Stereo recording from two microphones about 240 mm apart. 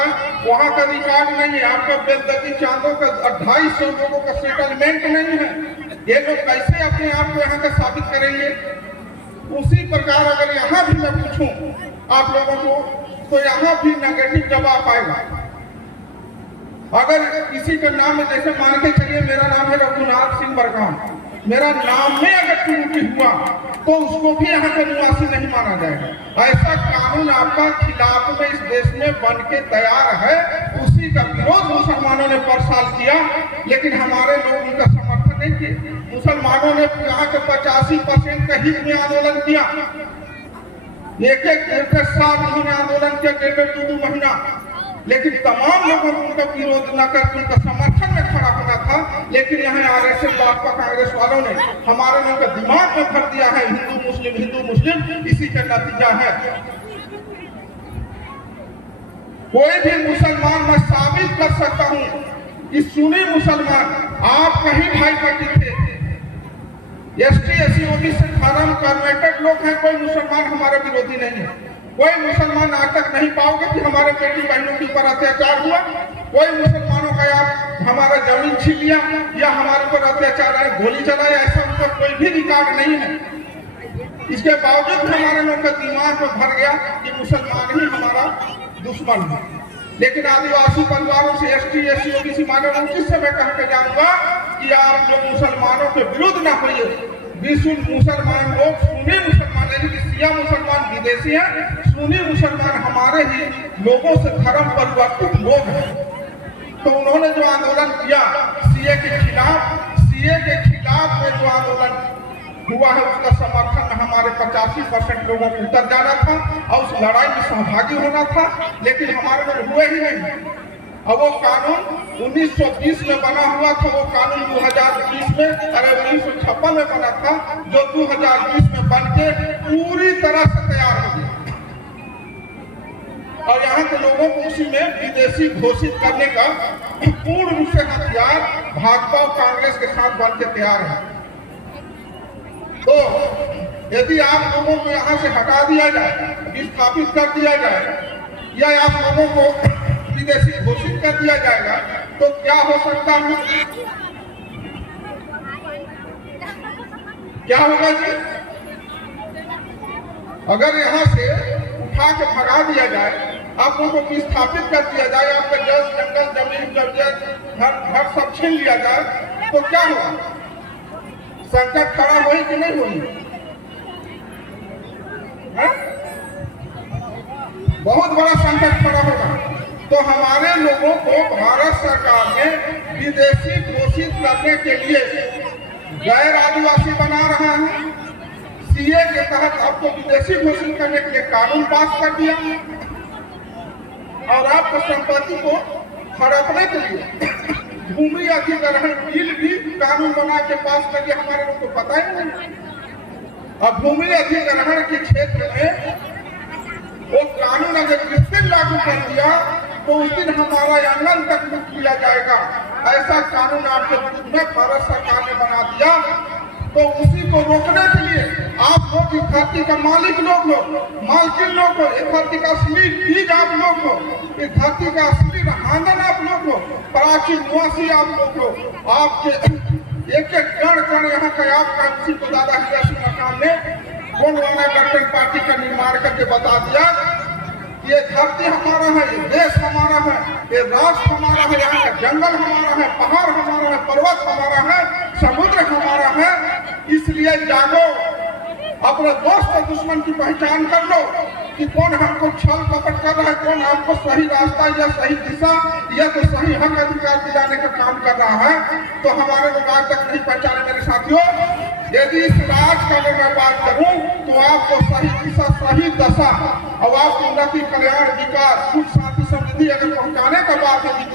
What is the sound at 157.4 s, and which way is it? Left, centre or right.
A man's voice, left.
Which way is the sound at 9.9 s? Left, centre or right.
Left.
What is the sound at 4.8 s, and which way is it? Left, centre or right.
A man's voice, left.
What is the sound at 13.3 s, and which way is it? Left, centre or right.
A man's voice, left.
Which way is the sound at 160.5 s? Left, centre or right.
Left.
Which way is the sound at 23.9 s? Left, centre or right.
Left.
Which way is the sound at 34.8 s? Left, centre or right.
Left.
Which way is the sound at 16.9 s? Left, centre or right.
Left.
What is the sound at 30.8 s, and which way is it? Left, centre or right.
Heart sounds, left.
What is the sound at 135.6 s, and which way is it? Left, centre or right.
A man's voice, left.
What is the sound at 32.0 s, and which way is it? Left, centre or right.
Speech, left.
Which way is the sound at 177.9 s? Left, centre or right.
Left.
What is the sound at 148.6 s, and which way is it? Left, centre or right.
A man's voice, left.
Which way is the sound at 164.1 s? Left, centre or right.
Left.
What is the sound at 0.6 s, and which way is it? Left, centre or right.
A man's voice, left.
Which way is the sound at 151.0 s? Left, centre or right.
Left.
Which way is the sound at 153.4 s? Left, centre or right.
Right.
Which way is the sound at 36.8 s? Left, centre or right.
Left.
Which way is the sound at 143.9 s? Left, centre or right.
Left.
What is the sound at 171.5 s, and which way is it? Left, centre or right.
A man's voice, left.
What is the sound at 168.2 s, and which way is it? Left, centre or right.
A man's voice, left.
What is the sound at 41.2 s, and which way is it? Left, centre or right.
Speech, left.